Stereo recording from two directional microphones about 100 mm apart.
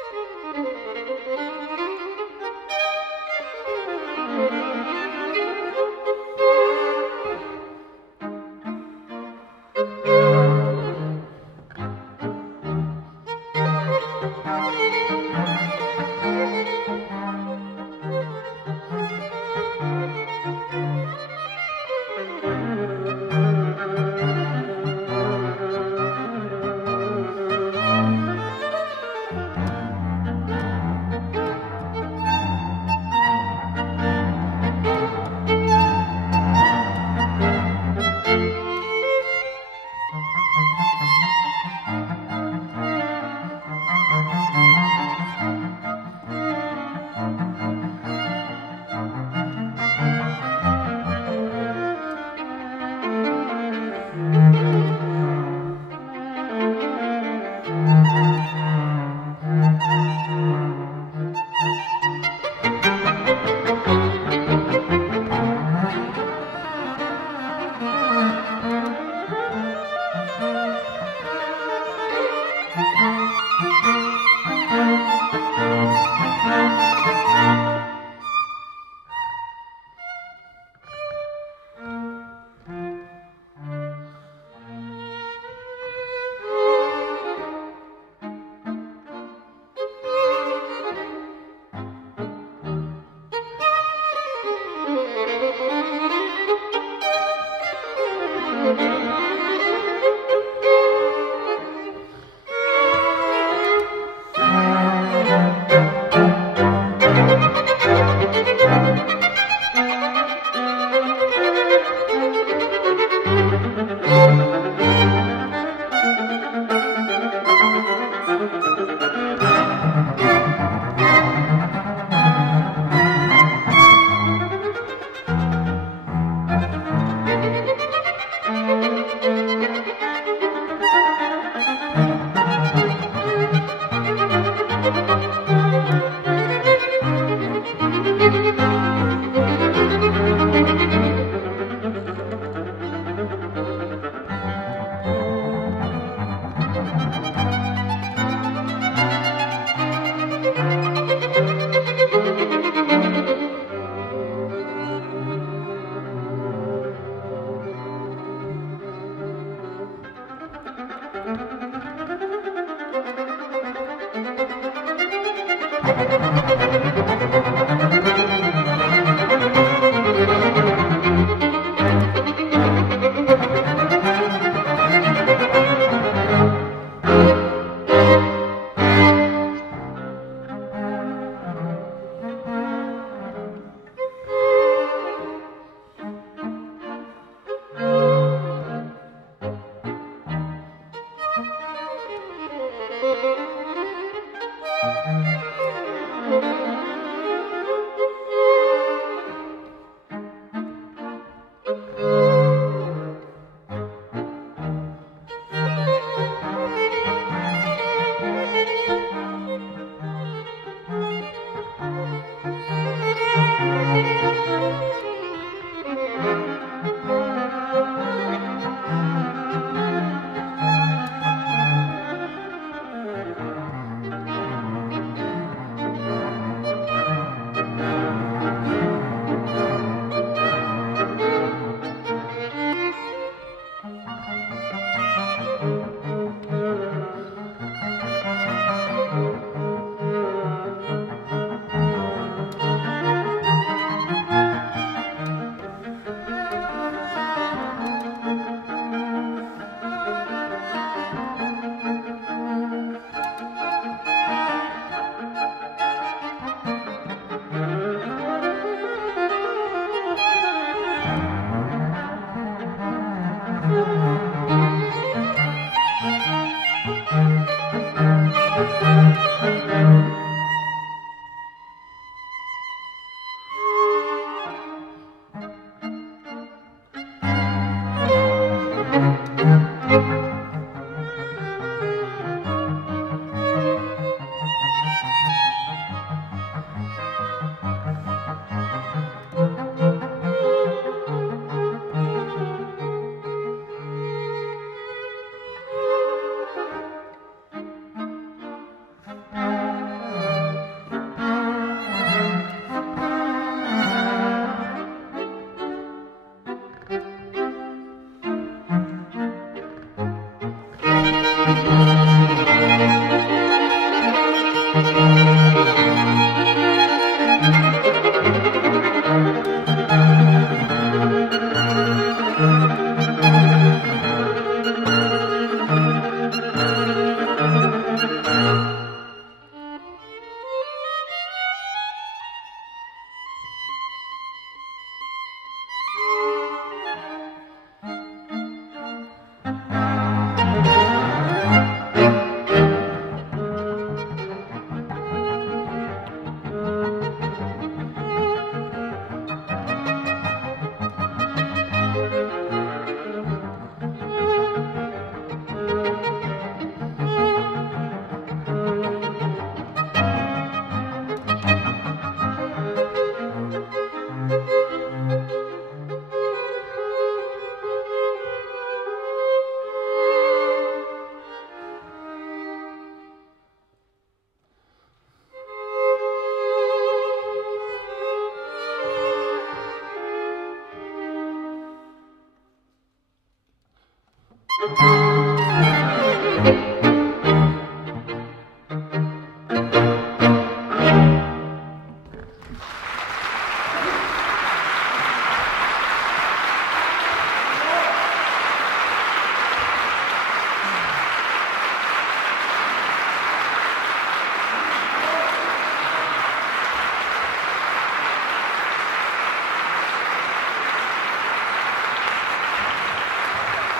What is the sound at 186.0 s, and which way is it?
Music, 30° left (ahead or behind).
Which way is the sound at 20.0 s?
40° right (ahead or behind).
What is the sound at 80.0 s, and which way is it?
Violin, 50° right (ahead or behind).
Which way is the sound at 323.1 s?
50° right (ahead or behind).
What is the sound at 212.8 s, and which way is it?
Violin, 40° right (ahead or behind).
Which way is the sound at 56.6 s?
40° right (ahead or behind).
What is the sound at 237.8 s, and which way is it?
Music, 40° right (ahead or behind).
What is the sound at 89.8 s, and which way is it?
Music, 45° right (ahead or behind).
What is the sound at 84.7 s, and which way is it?
Violin, 45° right (ahead or behind).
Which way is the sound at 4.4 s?
40° right (ahead or behind).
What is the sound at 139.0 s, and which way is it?
Violin, 40° right (ahead or behind).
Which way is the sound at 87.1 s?
50° right (ahead or behind).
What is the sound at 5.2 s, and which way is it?
Violin, 45° right (ahead or behind).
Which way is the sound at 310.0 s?
40° right (ahead or behind).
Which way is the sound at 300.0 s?
50° right (ahead or behind).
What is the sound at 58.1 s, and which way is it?
Music, 50° right (ahead or behind).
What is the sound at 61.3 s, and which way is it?
Music, 50° right (ahead or behind).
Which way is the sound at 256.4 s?
45° right (ahead or behind).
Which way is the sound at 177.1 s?
45° right (ahead or behind).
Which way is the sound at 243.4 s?
50° right (ahead or behind).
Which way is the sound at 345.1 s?
50° right (ahead or behind).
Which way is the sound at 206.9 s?
45° right (ahead or behind).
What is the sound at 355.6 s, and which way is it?
Music, 40° right (ahead or behind).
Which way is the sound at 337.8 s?
50° right (ahead or behind).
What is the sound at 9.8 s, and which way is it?
Music, 40° right (ahead or behind).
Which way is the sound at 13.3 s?
45° right (ahead or behind).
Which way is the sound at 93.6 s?
45° right (ahead or behind).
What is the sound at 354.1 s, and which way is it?
Music, 45° right (ahead or behind).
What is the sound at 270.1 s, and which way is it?
Music, 50° right (ahead or behind).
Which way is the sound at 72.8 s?
50° right (ahead or behind).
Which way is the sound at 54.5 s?
45° right (ahead or behind).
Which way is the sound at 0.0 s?
40° right (ahead or behind).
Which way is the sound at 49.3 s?
45° right (ahead or behind).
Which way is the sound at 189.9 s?
50° right (ahead or behind).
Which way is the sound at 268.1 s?
50° right (ahead or behind).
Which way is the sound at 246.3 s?
30° left (ahead or behind).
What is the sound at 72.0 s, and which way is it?
Violin, 45° right (ahead or behind).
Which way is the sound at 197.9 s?
45° right (ahead or behind).